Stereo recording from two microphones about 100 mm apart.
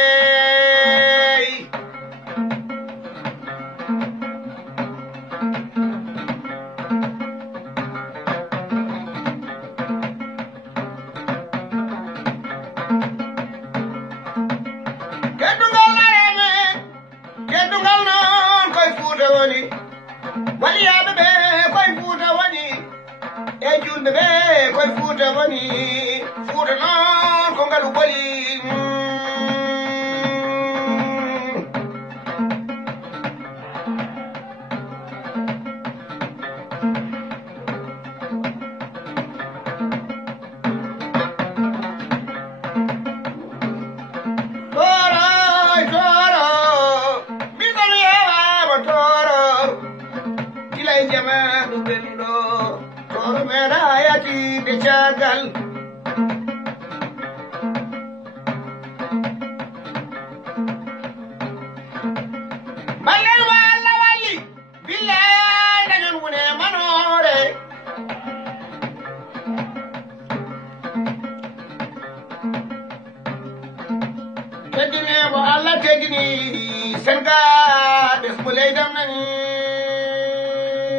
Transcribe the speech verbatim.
Senegal des bu lay dem nañu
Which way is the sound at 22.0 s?
20° left (ahead or behind).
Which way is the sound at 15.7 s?
15° left (ahead or behind).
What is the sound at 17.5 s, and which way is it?
Music, 20° left (ahead or behind).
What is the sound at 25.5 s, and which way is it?
Music, 20° left (ahead or behind).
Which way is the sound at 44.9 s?
20° left (ahead or behind).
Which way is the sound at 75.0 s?
15° left (ahead or behind).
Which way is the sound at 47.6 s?
20° left (ahead or behind).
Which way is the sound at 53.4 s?
20° left (ahead or behind).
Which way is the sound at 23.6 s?
20° left (ahead or behind).